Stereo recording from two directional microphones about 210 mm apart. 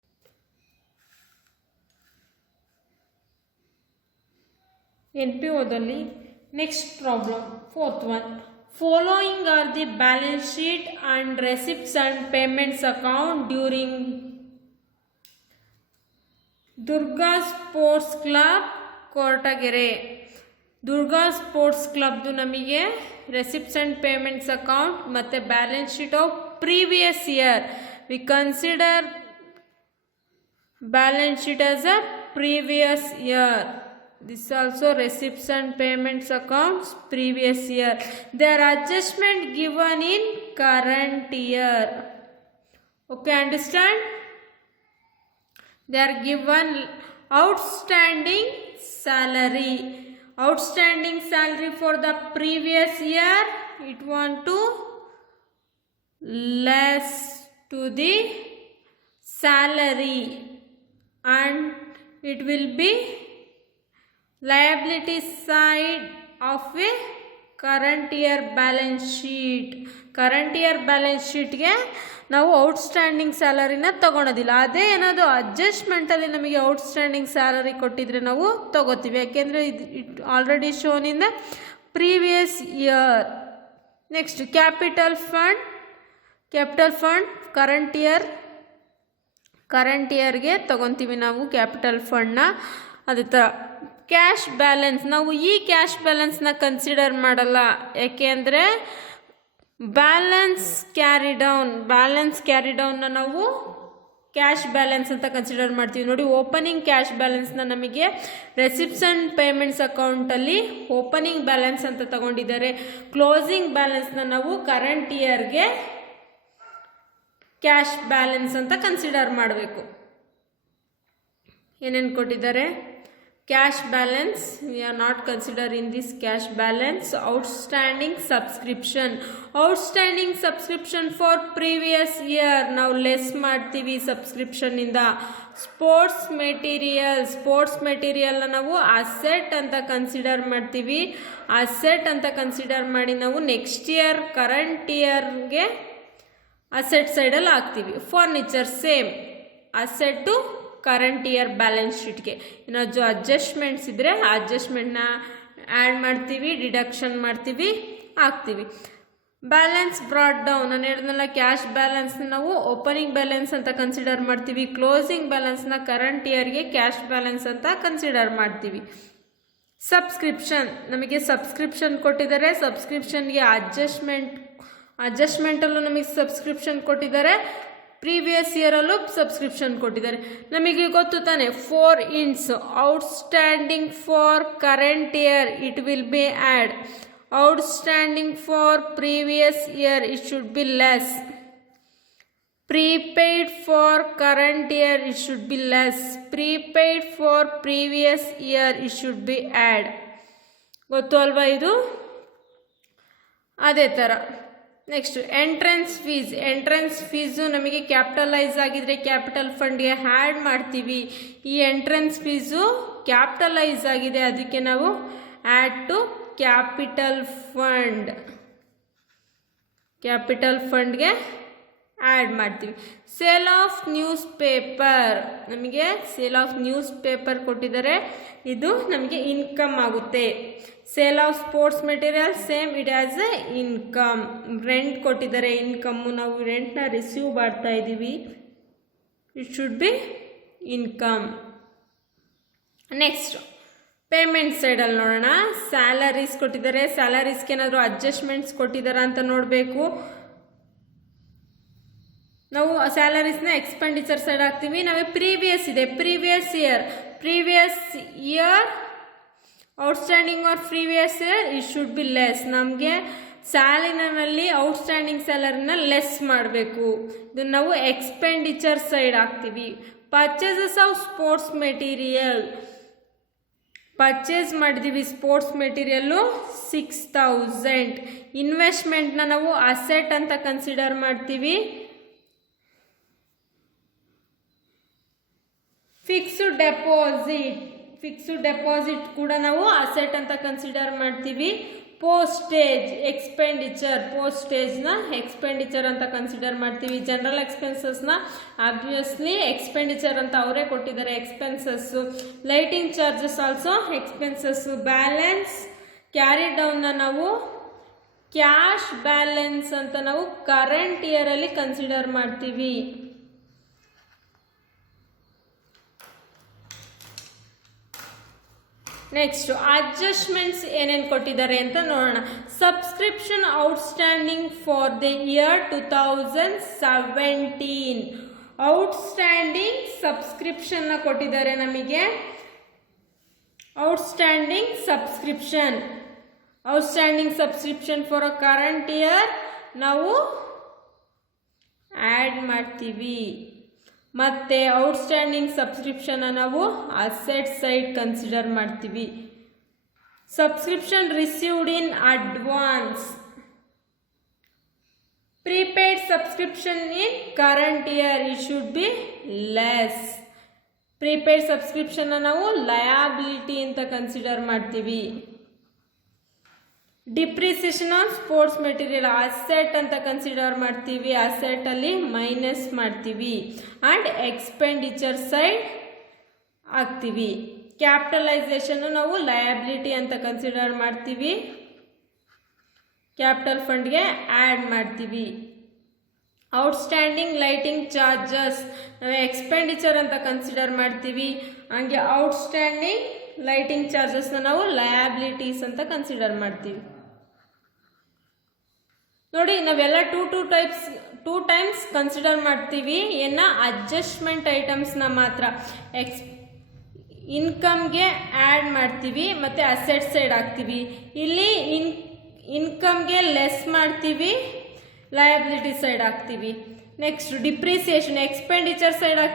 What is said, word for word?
N P O ದಲ್ಲಿ next problem, fourth one. Following are the balance sheet and receipts and payments account during Durga Sports Club Kortagere. Durga Sports Club ದು ನಮಗೆ receipts and payments account ಮತ್ತೆ balance sheet of previous year. We consider balance sheet as a previous year. This also receipts and payments accounts previous year. Their adjustment given in current year. Okay, understand? They are given outstanding salary. Outstanding salary for the previous year, it want to less to the salary, and it will be liability side of a current year balance sheet. Current year balance sheet ಗೆ ನಾವು outstanding ಸ್ಯಾಲರಿನ ತಗೊಳೋದಿಲ್ಲ. ಅದೇ ಏನಾದರೂ ಅಡ್ಜಸ್ಟ್ಮೆಂಟಲ್ಲಿ ನಮಗೆ outstanding salary ಕೊಟ್ಟಿದ್ರೆ ನಾವು ತಗೋತೀವಿ, ಯಾಕೆಂದರೆ ಇದು it already shown in the previous year. Next capital fund. Capital fund current year current ಇಯರ್ಗೆ ತಗೊತೀವಿ ನಾವು ಕ್ಯಾಪಿಟಲ್ ಫಂಡ್ನ. ಅದೇ ಥರ ಕ್ಯಾಶ್ ಬ್ಯಾಲೆನ್ಸ್, ನಾವು ಈ ಕ್ಯಾಶ್ ಬ್ಯಾಲೆನ್ಸ್ನ ಕನ್ಸಿಡರ್ ಮಾಡಲ್ಲ, ಯಾಕೆ ಅಂದರೆ balance carry down balance carry ಡೌನ್ನ ನಾವು ಕ್ಯಾಶ್ ಬ್ಯಾಲೆನ್ಸ್ ಅಂತ ಕನ್ಸಿಡರ್ ಮಾಡ್ತೀವಿ. ನೋಡಿ, ಓಪನಿಂಗ್ ಕ್ಯಾಶ್ ಬ್ಯಾಲೆನ್ಸ್ನ ನಮಗೆ ರೆಸಿಪ್ಟ್ಸ್ ಆ್ಯಂಡ್ ಪೇಮೆಂಟ್ಸ್ ಅಕೌಂಟಲ್ಲಿ ಓಪನಿಂಗ್ ಬ್ಯಾಲೆನ್ಸ್ ಅಂತ ತಗೊಂಡಿದ್ದಾರೆ. ಕ್ಲೋಸಿಂಗ್ ಬ್ಯಾಲೆನ್ಸ್ನ ನಾವು ಕರೆಂಟ್ ಇಯರ್ಗೆ ಕ್ಯಾಶ್ ಬ್ಯಾಲೆನ್ಸ್ ಅಂತ ಕನ್ಸಿಡರ್ ಮಾಡಬೇಕು. ಏನೇನು ಕೊಟ್ಟಿದ್ದಾರೆ? Cash balance, we are not considering this cash balance. Outstanding subscription. Outstanding subscription for previous year. Now less ಮಾಡ್ತೀವಿ subscription ಇಂದ. Sports material. Sports material ನಾವು asset ಅಂತ ಕನ್ಸಿಡರ್ ಮಾಡ್ತೀವಿ. Asset ಅಂತ ಕನ್ಸಿಡರ್ ಮಾಡಿ ನಾವು ನೆಕ್ಸ್ಟ್ ಇಯರ್ ಕರೆಂಟ್ ಇಯರ್ಗೆ ಅಸೆಟ್ ಸೈಡಲ್ಲಿ ಹಾಕ್ತೀವಿ. Furniture same asset current year balance ಶೀಟ್ಗೆ. ಏನಾದರೂ ಅಡ್ಜಸ್ಟ್ಮೆಂಟ್ಸ್ ಇದ್ದರೆ ಆ ಅಡ್ಜಸ್ಟ್ಮೆಂಟ್ನ ಆ್ಯಡ್ ಮಾಡ್ತೀವಿ, ಡಿಡಕ್ಷನ್ ಮಾಡ್ತೀವಿ, ಹಾಕ್ತೀವಿ. ಬ್ಯಾಲೆನ್ಸ್ ಬ್ರಾಡ್ ಡೌನ್, ನಾನು ಹೇಳಿದ್ನಲ್ಲ ಕ್ಯಾಶ್ ಬ್ಯಾಲೆನ್ಸ್ನ ನಾವು ಓಪನಿಂಗ್ ಬ್ಯಾಲೆನ್ಸ್ ಅಂತ ಕನ್ಸಿಡರ್ ಮಾಡ್ತೀವಿ. ಕ್ಲೋಸಿಂಗ್ ಬ್ಯಾಲೆನ್ಸ್ನ ಕರೆಂಟ್ ಇಯರ್ಗೆ ಕ್ಯಾಶ್ ಬ್ಯಾಲೆನ್ಸ್ ಅಂತ ಕನ್ಸಿಡರ್ ಮಾಡ್ತೀವಿ. ಸಬ್ಸ್ಕ್ರಿಪ್ಷನ್, ನಮಗೆ ಸಬ್ಸ್ಕ್ರಿಪ್ಷನ್ ಕೊಟ್ಟಿದ್ದಾರೆ, ಸಬ್ಸ್ಕ್ರಿಪ್ಷನ್ಗೆ ಅಡ್ಜಸ್ಟ್ಮೆಂಟ್ ಅಡ್ಜಸ್ಟ್ಮೆಂಟಲ್ಲೂ ನಮಗೆ ಸಬ್ಸ್ಕ್ರಿಪ್ಷನ್ ಕೊಟ್ಟಿದ್ದಾರೆ, ಪ್ರೀವಿಯಸ್ ಇಯರಲ್ಲೂ ಸಬ್ಸ್ಕ್ರಿಪ್ಷನ್ ಕೊಟ್ಟಿದ್ದಾರೆ. ನಮಗೆ ಗೊತ್ತು ತಾನೆ, four hints outstanding for current year it will be add, outstanding for previous year it should be less, prepaid for current year it should be less, prepaid for previous year it should be add. ಗೊತ್ತು ಅಲ್ವಾ ಇದು? ಅದೇ ಥರ next entrance fees. Entrance fees ನಮಗೆ capitalise ಆಗಿದ್ರೆ capital ಫಂಡ್ಗೆ add ಮಾಡ್ತೀವಿ. ಈ entrance fees capitalise ಆಗಿದೆ, ಅದಕ್ಕೆ ನಾವು add to capital fund. Capital ಫಂಡ್ಗೆ add ಮಾಡ್ತೀವಿ. ಸೇಲ್ ಆಫ್ ನ್ಯೂಸ್ ಪೇಪರ್, ನಮಗೆ ಸೇಲ್ ಆಫ್ ನ್ಯೂಸ್ ಪೇಪರ್ ಕೊಟ್ಟಿದ್ದಾರೆ, ಇದು ನಮಗೆ ಇನ್ಕಮ್ ಆಗುತ್ತೆ. Sale of sports material same it as A income. Rent ಕೊಟ್ಟಿದ್ದಾರೆ, ಇನ್ಕಮ್ಮು, ನಾವು ರೆಂಟ್ನ ರಿಸೀವ್ ಮಾಡ್ತಾ ಇದ್ದೀವಿ, it should be income. Next payment ಸೈಡಲ್ಲಿ ನೋಡೋಣ. ಸ್ಯಾಲರೀಸ್ ಕೊಟ್ಟಿದ್ದಾರೆ, ಸ್ಯಾಲರೀಸ್ಗೆ ಏನಾದರೂ ಅಡ್ಜಸ್ಟ್ಮೆಂಟ್ಸ್ ಕೊಟ್ಟಿದ್ದಾರಾ ಅಂತ ನೋಡಬೇಕು. ನಾವು ಸ್ಯಾಲರೀಸ್ನ ಎಕ್ಸ್ಪೆಂಡಿಚರ್ ಸೈಡ್ ಹಾಕ್ತೀವಿ. ನಾವೇ ಪ್ರೀವಿಯಸ್ ಇದೆ, previous year previous year outstanding R previous year it should be less. ನಮಗೆ ಸ್ಯಾಲರಿನಲ್ಲಿ ಔಟ್ಸ್ಟ್ಯಾಂಡಿಂಗ್ ಸ್ಯಾಲರಿನ ಲೆಸ್ ಮಾಡಬೇಕು. ಇದನ್ನು ನಾವು ಎಕ್ಸ್ಪೆಂಡಿಚರ್ ಸೈಡ್ ಹಾಕ್ತೀವಿ. Purchases of sports material, purchase ಮಾಡಿದ್ದೀವಿ ಸ್ಪೋರ್ಟ್ಸ್ ಮೆಟೀರಿಯಲ್ಲು ಸಿಕ್ಸ್ ತೌಸಂಡ್. ಇನ್ವೆಸ್ಟ್ಮೆಂಟ್ನ ನಾವು ಅಸೆಟ್ ಅಂತ ಕನ್ಸಿಡರ್ ಮಾಡ್ತೀವಿ. ಫಿಕ್ಸ್ಡ್ ಡೆಪಾಸಿಟ್, ಫಿಕ್ಸ್ಡ್ ಡೆಪಾಸಿಟ್ ಕೂಡ ನಾವು ಅಸೆಟ್ ಅಂತ ಕನ್ಸಿಡರ್ ಮಾಡ್ತೀವಿ. ಪೋಸ್ಟೇಜ್ ಎಕ್ಸ್ಪೆಂಡಿಚರ್, ಪೋಸ್ಟೇಜ್ನ ಎಕ್ಸ್ಪೆಂಡಿಚರ್ ಅಂತ ಕನ್ಸಿಡರ್ ಮಾಡ್ತೀವಿ. ಜನರಲ್ ಎಕ್ಸ್ಪೆನ್ಸಸ್ನ ಆಬ್ವಿಯಸ್ಲಿ ಎಕ್ಸ್ಪೆಂಡಿಚರ್ ಅಂತ ಅವರೇ ಕೊಟ್ಟಿದ್ದಾರೆ expenses. Lighting charges also expenses. Balance carry ಡೌನ್ನ ನಾವು ಕ್ಯಾಶ್ ಬ್ಯಾಲೆನ್ಸ್ ಅಂತ ನಾವು ಕರೆಂಟ್ ಇಯರಲ್ಲಿ ಕನ್ಸಿಡರ್ ಮಾಡ್ತೀವಿ. ನೆಕ್ಸ್ಟ್ ಅಡ್ಜಸ್ಟ್ಮೆಂಟ್ಸ್ ಏನೇನು ಕೊಟ್ಟಿದ್ದಾರೆ ಅಂತ ನೋಡೋಣ. Subscription outstanding for the year two thousand seventeen. Outstanding ಸಬ್ಸ್ಕ್ರಿಪ್ಷನ್ನ ಕೊಟ್ಟಿದ್ದಾರೆ ನಮಗೆ. Outstanding subscription, outstanding subscription for a current year ನಾವು ಆ್ಯಡ್ ಮಾಡ್ತೀವಿ. ಮತ್ತು ಔಟ್ಸ್ಟ್ಯಾಂಡಿಂಗ್ ಸಬ್ಸ್ಕ್ರಿಪ್ಷನ್ನ ನಾವು ಅಸೆಟ್ ಸೈಡ್ ಕನ್ಸಿಡರ್ ಮಾಡ್ತೀವಿ. Subscription received in advance. Prepaid subscription in current year it should be less. Prepaid ಸಬ್ಸ್ಕ್ರಿಪ್ಷನ್ನ ನಾವು liability ಅಂತ consider ಮಾಡ್ತೀವಿ. Depreciation of sports material asset ಅಂತ consider ಮಾಡ್ತೀವಿ, ಅಸೆಟಲ್ಲಿ ಮೈನಸ್ ಮಾಡ್ತೀವಿ. ಆ್ಯಂಡ್ ಎಕ್ಸ್ಪೆಂಡಿಚರ್ ಸೈಡ್ ಹಾಕ್ತೀವಿ. ಕ್ಯಾಪಿಟಲೈಸೇಷನ್ನು ನಾವು ಲಯಬಿಲಿಟಿ ಅಂತ ಕನ್ಸಿಡರ್ ಮಾಡ್ತೀವಿ, ಕ್ಯಾಪಿಟಲ್ ಫಂಡ್ಗೆ ಆ್ಯಡ್ ಮಾಡ್ತೀವಿ. ಔಟ್ಸ್ಟ್ಯಾಂಡಿಂಗ್ ಲೈಟಿಂಗ್ ಚಾರ್ಜಸ್ ನಾವು ಎಕ್ಸ್ಪೆಂಡಿಚರ್ ಅಂತ ಕನ್ಸಿಡರ್ ಮಾಡ್ತೀವಿ. ಹಾಗೆ ಔಟ್ಸ್ಟ್ಯಾಂಡಿಂಗ್ ಲೈಟಿಂಗ್ ಚಾರ್ಜಸ್ನ ನಾವು ಲಯಬಿಲಿಟೀಸ್ ಅಂತ ಕನ್ಸಿಡರ್ ಮಾಡ್ತೀವಿ. ನೋಡಿ ನಾವೆಲ್ಲ two two types two times consider ಮಾಡ್ತೀವಿ. ಏನ ಅಡ್ಜಸ್ಟ್ಮೆಂಟ್ ಐಟಮ್ಸ್ನ ಮಾತ್ರ ಎಕ್ಸ್ ಇನ್ಕಮ್ಗೆ ಆ್ಯಡ್ ಮಾಡ್ತೀವಿ ಮತ್ತು ಅಸೆಟ್ ಸೈಡ್ ಹಾಕ್ತೀವಿ. ಇಲ್ಲಿ ಇನ್ ಇನ್ಕಮ್ಗೆ ಲೆಸ್ ಮಾಡ್ತೀವಿ, ಲಯಬಿಲಿಟಿ ಸೈಡ್ ಹಾಕ್ತೀವಿ. ನೆಕ್ಸ್ಟ್ ಡಿಪ್ರಿಸಿಯೇಷನ್ ಎಕ್ಸ್ಪೆಂಡಿಚರ್ ಸೈಡ್ ಹಾಕ್ತೀವಿ.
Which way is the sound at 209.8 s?
40° right (ahead or behind).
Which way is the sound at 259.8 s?
40° right (ahead or behind).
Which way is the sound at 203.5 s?
40° right (ahead or behind).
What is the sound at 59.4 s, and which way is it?
A woman's voice, 40° right (ahead or behind).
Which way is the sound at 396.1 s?
30° right (ahead or behind).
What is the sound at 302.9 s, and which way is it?
A woman's voice, 25° right (ahead or behind).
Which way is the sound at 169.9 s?
45° right (ahead or behind).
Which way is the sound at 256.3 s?
40° right (ahead or behind).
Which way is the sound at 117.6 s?
40° right (ahead or behind).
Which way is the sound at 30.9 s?
40° right (ahead or behind).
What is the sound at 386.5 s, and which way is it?
A woman's voice, 30° right (ahead or behind).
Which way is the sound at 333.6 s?
35° right (ahead or behind).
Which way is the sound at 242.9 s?
40° right (ahead or behind).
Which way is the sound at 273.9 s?
40° right (ahead or behind).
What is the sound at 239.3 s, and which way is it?
A woman's voice, 40° right (ahead or behind).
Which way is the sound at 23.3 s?
40° right (ahead or behind).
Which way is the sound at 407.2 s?
30° right (ahead or behind).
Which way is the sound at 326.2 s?
30° right (ahead or behind).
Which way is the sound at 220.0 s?
40° right (ahead or behind).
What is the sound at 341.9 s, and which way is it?
A woman's voice, 35° right (ahead or behind).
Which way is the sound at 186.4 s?
40° right (ahead or behind).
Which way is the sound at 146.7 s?
40° right (ahead or behind).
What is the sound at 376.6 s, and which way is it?
A woman's voice, 30° right (ahead or behind).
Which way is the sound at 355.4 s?
40° right (ahead or behind).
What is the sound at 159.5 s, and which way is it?
A woman's voice, 45° right (ahead or behind).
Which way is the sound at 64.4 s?
40° right (ahead or behind).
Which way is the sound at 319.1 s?
40° right (ahead or behind).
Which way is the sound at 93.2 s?
45° right (ahead or behind).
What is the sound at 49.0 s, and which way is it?
A woman's voice, 45° right (ahead or behind).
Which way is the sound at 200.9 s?
35° right (ahead or behind).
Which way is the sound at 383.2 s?
30° right (ahead or behind).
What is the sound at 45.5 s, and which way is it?
A woman's voice, 45° right (ahead or behind).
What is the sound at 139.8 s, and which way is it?
A woman's voice, 40° right (ahead or behind).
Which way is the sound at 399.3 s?
25° right (ahead or behind).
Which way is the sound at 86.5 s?
50° right (ahead or behind).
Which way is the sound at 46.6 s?
40° right (ahead or behind).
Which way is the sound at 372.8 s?
30° right (ahead or behind).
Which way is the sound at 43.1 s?
40° right (ahead or behind).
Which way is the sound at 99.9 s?
40° right (ahead or behind).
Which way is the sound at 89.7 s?
50° right (ahead or behind).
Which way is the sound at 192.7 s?
40° right (ahead or behind).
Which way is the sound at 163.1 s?
40° right (ahead or behind).